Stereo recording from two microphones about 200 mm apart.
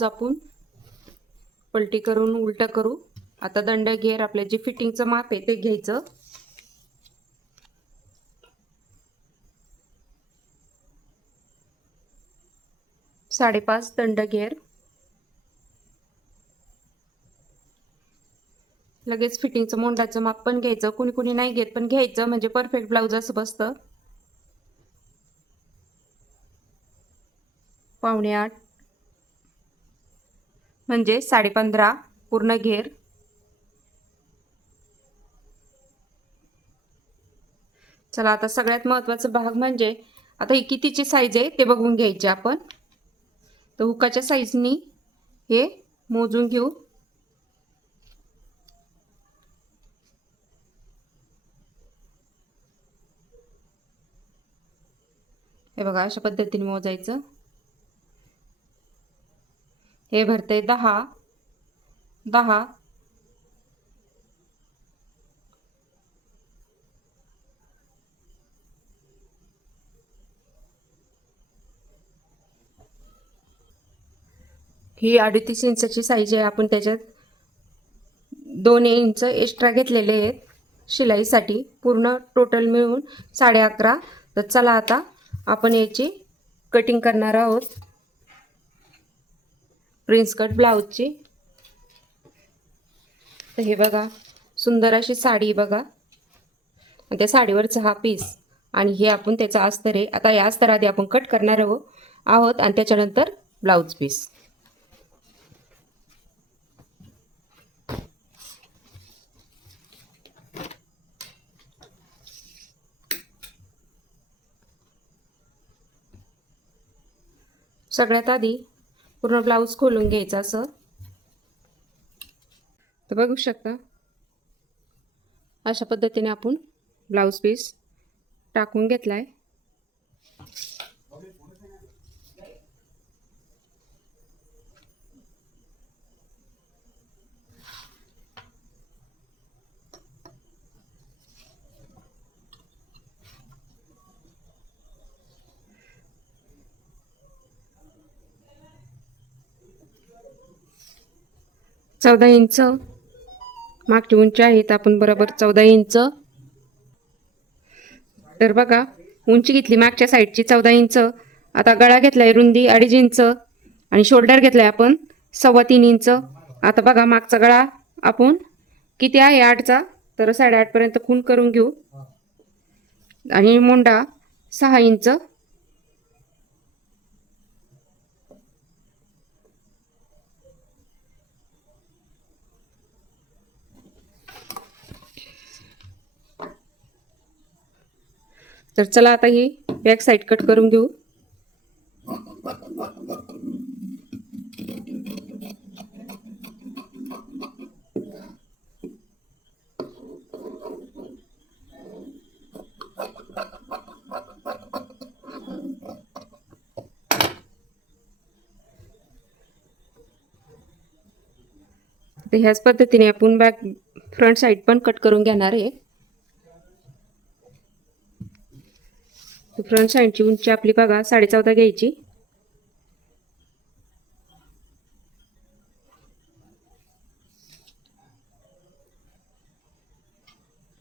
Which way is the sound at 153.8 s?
60° right (ahead or behind).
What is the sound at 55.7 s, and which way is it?
Speech, 25° right (ahead or behind).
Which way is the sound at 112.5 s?
40° right (ahead or behind).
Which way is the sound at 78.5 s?
25° right (ahead or behind).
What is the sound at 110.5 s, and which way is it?
Vehicle, 35° left (ahead or behind).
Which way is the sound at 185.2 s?
50° right (ahead or behind).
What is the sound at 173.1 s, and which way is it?
A woman's voice, 50° right (ahead or behind).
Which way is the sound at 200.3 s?
30° right (ahead or behind).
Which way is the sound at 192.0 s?
20° right (ahead or behind).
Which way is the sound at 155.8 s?
20° right (ahead or behind).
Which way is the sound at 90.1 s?
15° right (ahead or behind).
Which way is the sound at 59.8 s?
25° right (ahead or behind).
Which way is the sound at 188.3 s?
10° right (ahead or behind).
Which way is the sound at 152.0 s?
55° right (ahead or behind).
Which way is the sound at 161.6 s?
40° right (ahead or behind).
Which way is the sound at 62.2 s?
25° right (ahead or behind).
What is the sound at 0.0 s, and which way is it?
Speech, 25° right (ahead or behind).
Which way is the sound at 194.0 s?
Centre (ahead or behind).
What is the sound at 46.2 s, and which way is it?
Speech, 15° right (ahead or behind).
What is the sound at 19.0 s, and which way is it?
Speech, 25° right (ahead or behind).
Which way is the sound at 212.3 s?
55° right (ahead or behind).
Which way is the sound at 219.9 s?
55° right (ahead or behind).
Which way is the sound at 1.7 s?
25° right (ahead or behind).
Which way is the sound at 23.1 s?
20° right (ahead or behind).